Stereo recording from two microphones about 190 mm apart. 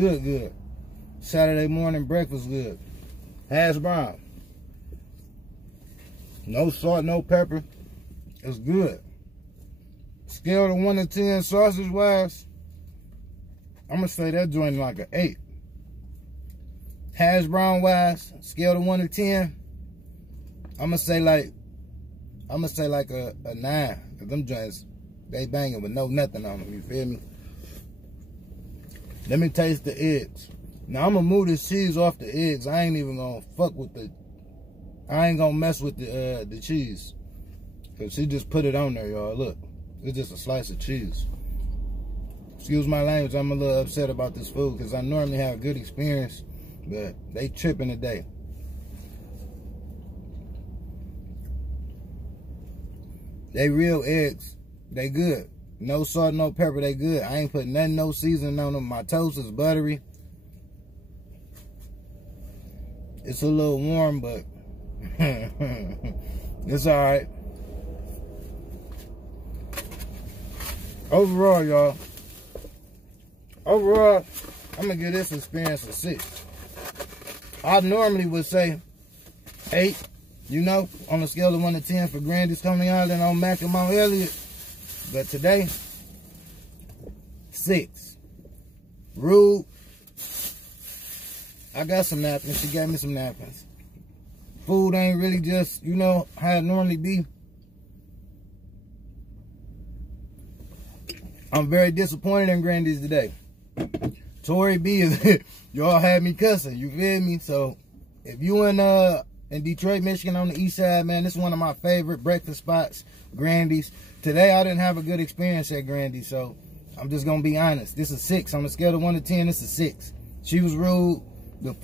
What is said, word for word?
Good, good. Saturday morning breakfast good. Hash brown. No salt, no pepper. It's good. Scale of one to ten sausage wise, I'm gonna say that joint like an eight. Hash brown wise, scale of one to ten, I'm gonna say like, I'm gonna say like a, a nine. Cause them joints, they banging with no nothing on them. You feel me? Let me taste the eggs. Now I'm gonna move this cheese off the eggs. I ain't even gonna fuck with the. I ain't gonna mess with the uh, the cheese. Cause she just put it on there, y'all. Look, it's just a slice of cheese. Excuse my language. I'm a little upset about this food because I normally have a good experience, but they tripping today. They real eggs. They good. No salt, no pepper, they good. I ain't putting nothing, no seasoning on them. My toast is buttery. It's a little warm, but it's all right. Overall, y'all. Overall, I'm going to give this experience a six. I normally would say eight, you know, on a scale of one to ten for Grandy's Coney Island on Mac and Mount Elliott. But today, six. Rude. I got some napkins. She gave me some napkins. Food ain't really just, you know, how it normally be. I'm very disappointed in Grandy's today. Tori B is, y'all had me cussing, you feel me? So, if you in uh in Detroit, Michigan on the east side, man, this is one of my favorite breakfast spots, Grandy's. Today, I didn't have a good experience at Grandy's, so I'm just going to be honest. This is six. On a scale of one to ten, this is six. She was rude.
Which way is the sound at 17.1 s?
15° left (ahead or behind).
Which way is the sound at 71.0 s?
10° left (ahead or behind).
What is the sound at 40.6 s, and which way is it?
A man's voice, 10° left (ahead or behind).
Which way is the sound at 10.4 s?
15° left (ahead or behind).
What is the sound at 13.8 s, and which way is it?
Speech, 15° left (ahead or behind).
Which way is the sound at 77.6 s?
10° left (ahead or behind).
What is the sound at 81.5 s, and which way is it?
Speech, 15° left (ahead or behind).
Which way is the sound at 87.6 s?
15° left (ahead or behind).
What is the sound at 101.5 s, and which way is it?
Speech, 15° left (ahead or behind).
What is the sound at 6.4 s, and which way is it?
Speech, 15° left (ahead or behind).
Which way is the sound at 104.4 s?
15° left (ahead or behind).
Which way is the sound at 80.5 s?
15° left (ahead or behind).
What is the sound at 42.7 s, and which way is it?
A man's voice, 10° left (ahead or behind).